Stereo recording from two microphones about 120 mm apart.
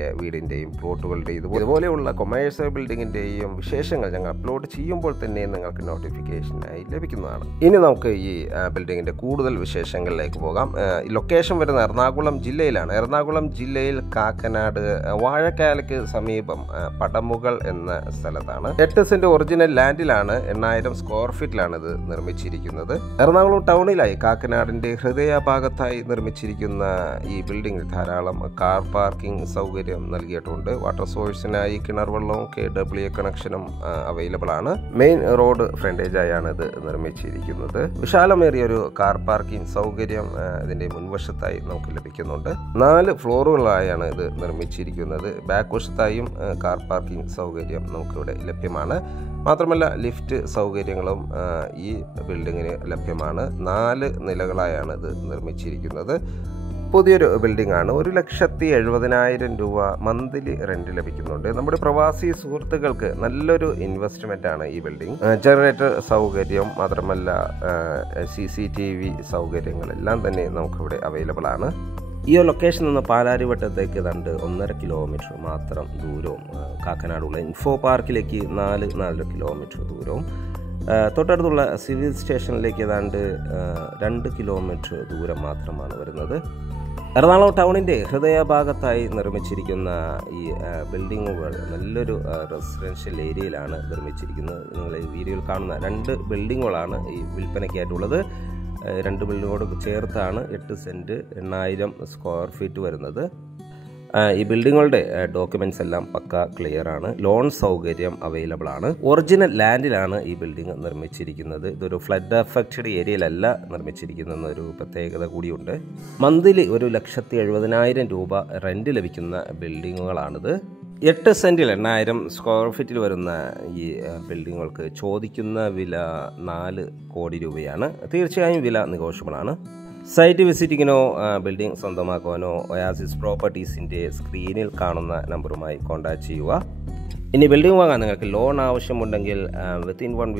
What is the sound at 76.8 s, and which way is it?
Speech, 20° right (ahead or behind).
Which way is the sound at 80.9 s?
15° right (ahead or behind).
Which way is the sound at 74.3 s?
Centre (ahead or behind).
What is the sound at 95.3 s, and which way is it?
Speech, centre (ahead or behind).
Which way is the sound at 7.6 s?
15° right (ahead or behind).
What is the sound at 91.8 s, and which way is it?
Speech, 15° right (ahead or behind).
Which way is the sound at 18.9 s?
15° right (ahead or behind).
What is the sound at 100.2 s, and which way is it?
Speech, centre (ahead or behind).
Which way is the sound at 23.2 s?
35° right (ahead or behind).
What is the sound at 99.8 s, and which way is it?
Speech, 25° right (ahead or behind).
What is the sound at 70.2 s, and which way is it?
Speech, 10° right (ahead or behind).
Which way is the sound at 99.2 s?
25° right (ahead or behind).